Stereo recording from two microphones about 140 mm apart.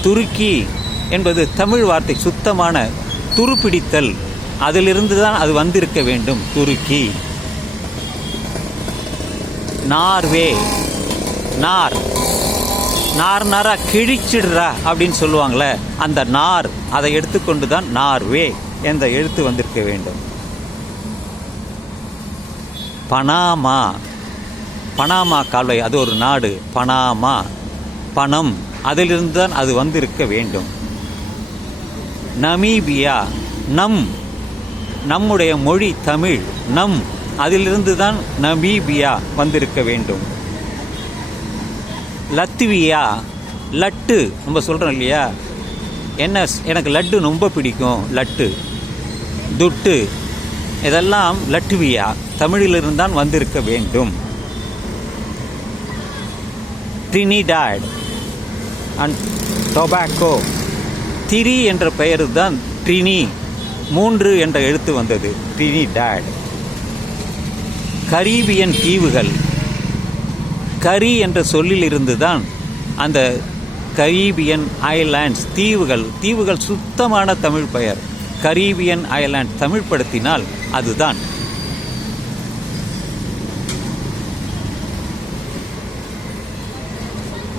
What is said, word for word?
துருக்கி என்பது தமிழ் வார்த்தை, சுத்தமான துருப்பிடித்தல், அதிலிருந்து தான் அது வந்திருக்க வேண்டும். துருக்கி. நார்வே. நார். நார் நாரா கிழிச்சிடுறா அப்படின்னு சொல்லுவாங்களே, அந்த நார், அதை எடுத்துக்கொண்டு தான் நார்வே என்ற எழுத்து வந்திருக்க வேண்டும். பனாமா. பனாமா கால்வாய், அது ஒரு நாடு. பனாமா. பணம், அதிலிருந்து தான் அது வந்திருக்க வேண்டும். நமீபியா. நம், நம்முடைய மொழி தமிழ், நம், அதிலிருந்து தான் நமீபியா வந்திருக்க வேண்டும். லத்வியா. லட்டு நம்ம சொல்கிறோம் இல்லையா, என்ன எனக்கு லட்டு ரொம்ப பிடிக்கும், லட்டு. துட்டு, இதெல்லாம் லட்வியா, தமிழிலிருந்து தான் வந்திருக்க வேண்டும். Trinidad and tobacco. திரி என்ற பெயர் தான் ட்ரினி, மூன்று என்ற எழுத்து வந்தது. ட்ரினிடாட். கரீபியன் தீவுகள். கரி என்ற சொல்லில் இருந்து தான் அந்த கரீபியன் ஐலாண்ட்ஸ், தீவுகள். தீவுகள் சுத்தமான தமிழ் பெயர். கரீபியன் ஐலாண்ட் தமிழ் படுத்தினால் அதுதான்.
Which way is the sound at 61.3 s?
5° left (ahead or behind).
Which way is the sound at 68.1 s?
5° left (ahead or behind).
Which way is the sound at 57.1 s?
5° left (ahead or behind).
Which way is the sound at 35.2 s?
Centre (ahead or behind).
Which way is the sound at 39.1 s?
15° left (ahead or behind).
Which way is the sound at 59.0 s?
20° left (ahead or behind).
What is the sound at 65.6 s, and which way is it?
Speech, 15° left (ahead or behind).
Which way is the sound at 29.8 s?
15° left (ahead or behind).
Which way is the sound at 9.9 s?
10° left (ahead or behind).